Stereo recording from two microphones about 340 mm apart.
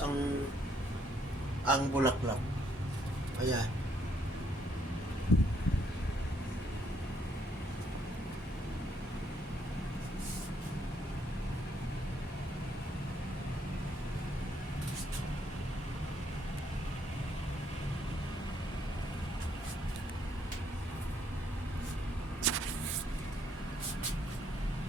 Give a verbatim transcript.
ang ang bulaklak. Ayan.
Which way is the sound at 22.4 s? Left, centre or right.
Right.